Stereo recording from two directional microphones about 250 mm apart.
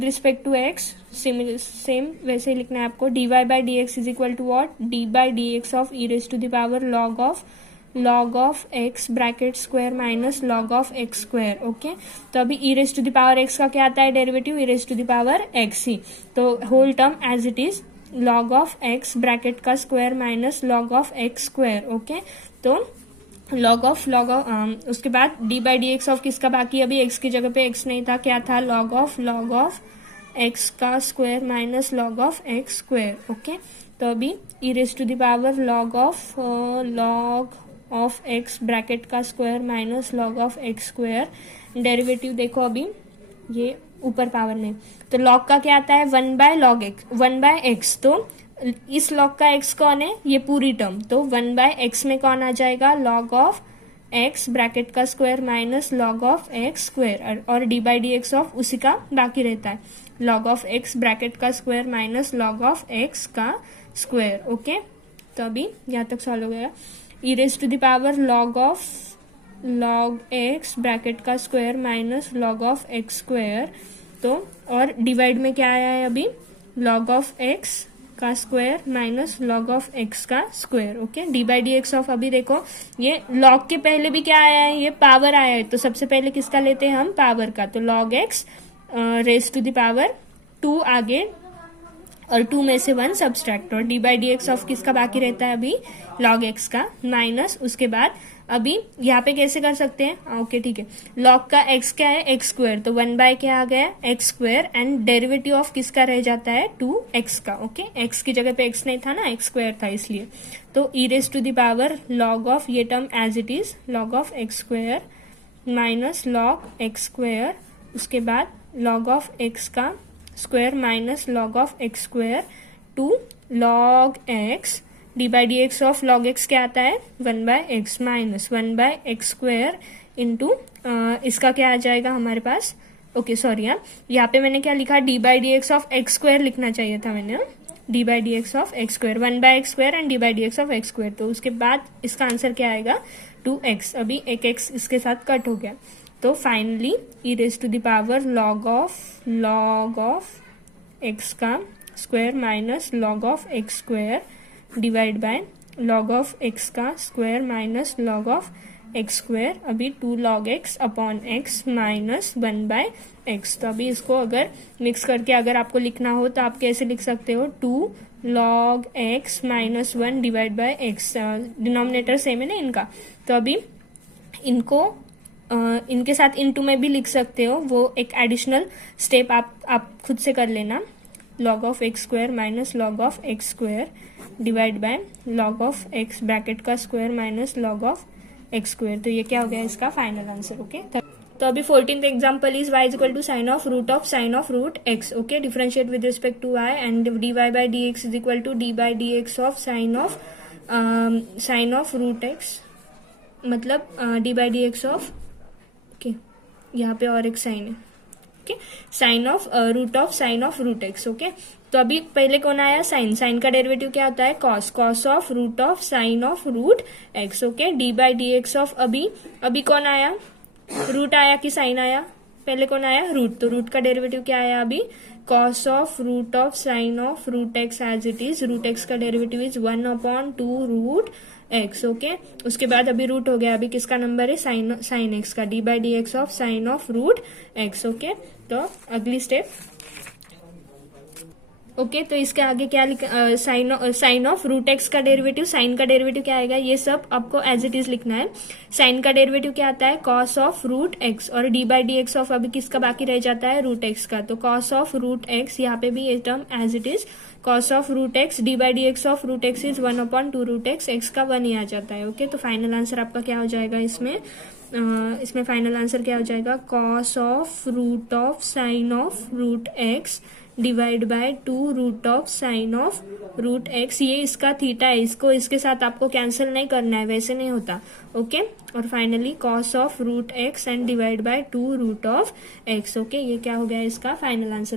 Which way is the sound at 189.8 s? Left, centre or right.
Right.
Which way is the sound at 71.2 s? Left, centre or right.
Right.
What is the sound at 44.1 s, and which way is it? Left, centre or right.
A woman's voice, right.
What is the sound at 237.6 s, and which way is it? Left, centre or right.
A woman's voice, right.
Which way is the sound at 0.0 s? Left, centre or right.
Right.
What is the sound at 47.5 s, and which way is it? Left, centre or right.
A woman's voice, right.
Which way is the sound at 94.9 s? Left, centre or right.
Right.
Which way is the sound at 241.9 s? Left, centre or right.
Right.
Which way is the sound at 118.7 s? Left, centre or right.
Right.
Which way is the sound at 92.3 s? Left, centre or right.
Right.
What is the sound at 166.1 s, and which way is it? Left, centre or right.
A woman's voice, right.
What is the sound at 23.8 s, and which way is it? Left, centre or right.
A woman's voice, right.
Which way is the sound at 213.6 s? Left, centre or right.
Right.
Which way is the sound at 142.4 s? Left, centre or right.
Right.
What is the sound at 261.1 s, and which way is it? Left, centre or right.
A woman's voice, right.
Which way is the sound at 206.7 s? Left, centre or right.
Right.